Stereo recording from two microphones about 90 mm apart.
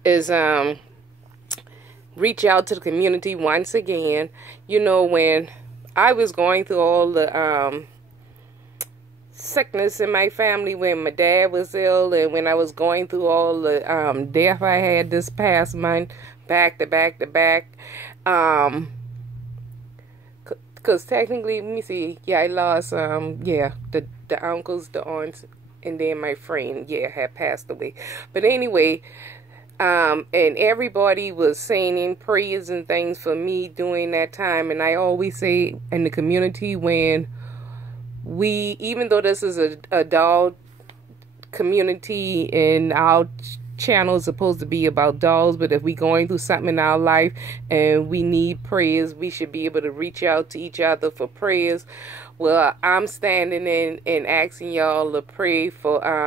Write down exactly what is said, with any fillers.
is um reach out to the community once again. You know, when I was going through all the um sickness in my family, when my dad was ill, and when I was going through all the um death I had this past month, back to back to back, um because technically, let me see, yeah, I lost um yeah the the uncles, the aunts, and then my friend, yeah, had passed away. But anyway, um and everybody was saying prayers and things for me during that time. And I always say in the community, when we, even though this is a adult community and our channel is supposed to be about dolls, but if we're going through something in our life and we need prayers, we should be able to reach out to each other for prayers. Well, I'm standing in and asking y'all to pray for um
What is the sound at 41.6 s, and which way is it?
Speech, 30° right (ahead or behind).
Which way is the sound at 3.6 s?
30° right (ahead or behind).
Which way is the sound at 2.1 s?
20° right (ahead or behind).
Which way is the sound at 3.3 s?
20° right (ahead or behind).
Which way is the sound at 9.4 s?
35° right (ahead or behind).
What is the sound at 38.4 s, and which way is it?
Speech, 30° right (ahead or behind).